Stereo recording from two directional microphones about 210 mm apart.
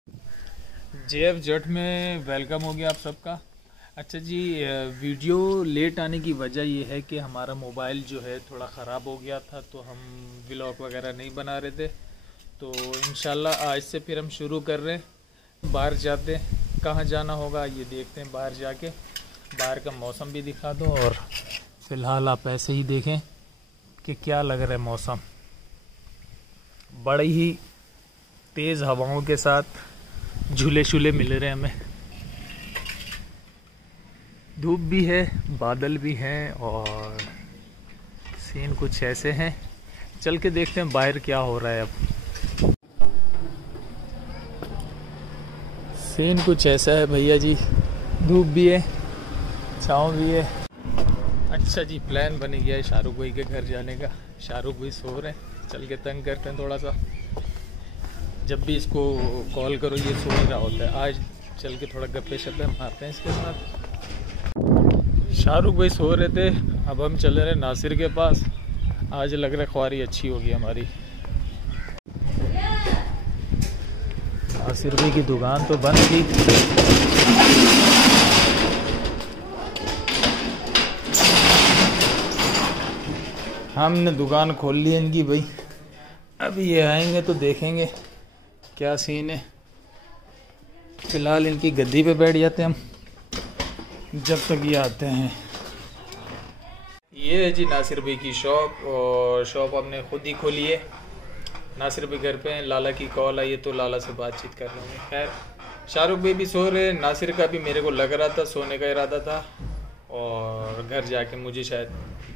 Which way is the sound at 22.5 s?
20° right (ahead or behind).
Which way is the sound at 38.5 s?
10° left (ahead or behind).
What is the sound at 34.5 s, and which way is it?
Speech, 5° left (ahead or behind).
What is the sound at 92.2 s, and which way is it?
A man's voice, 20° left (ahead or behind).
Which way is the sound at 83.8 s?
10° right (ahead or behind).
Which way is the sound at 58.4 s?
Centre (ahead or behind).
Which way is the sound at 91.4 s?
15° left (ahead or behind).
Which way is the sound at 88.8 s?
5° right (ahead or behind).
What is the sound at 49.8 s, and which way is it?
Speech, 10° right (ahead or behind).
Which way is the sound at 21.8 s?
20° right (ahead or behind).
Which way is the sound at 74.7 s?
10° right (ahead or behind).